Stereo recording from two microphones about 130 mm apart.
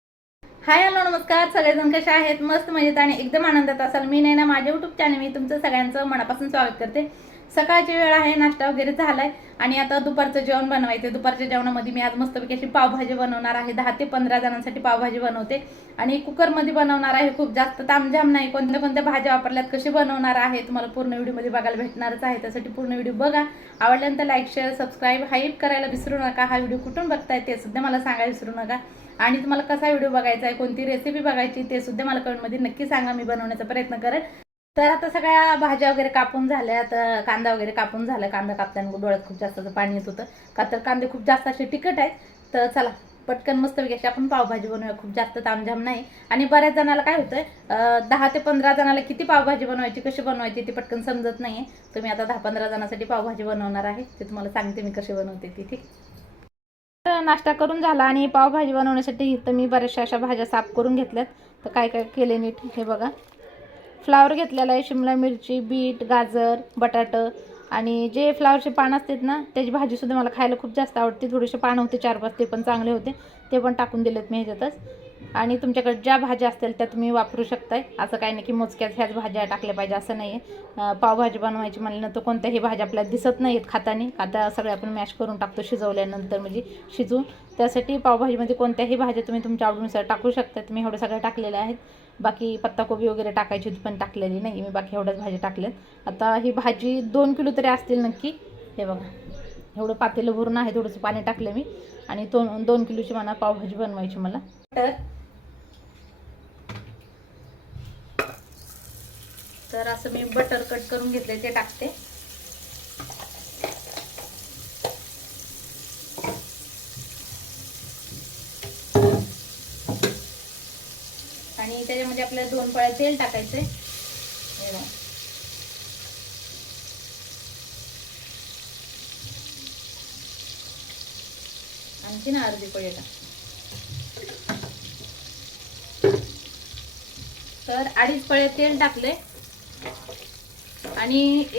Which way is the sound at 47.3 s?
20° left (ahead or behind).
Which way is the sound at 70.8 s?
5° right (ahead or behind).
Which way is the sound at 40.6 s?
15° left (ahead or behind).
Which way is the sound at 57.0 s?
10° right (ahead or behind).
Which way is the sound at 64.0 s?
5° right (ahead or behind).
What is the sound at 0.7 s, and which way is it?
A woman's voice, 15° left (ahead or behind).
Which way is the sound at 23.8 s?
25° left (ahead or behind).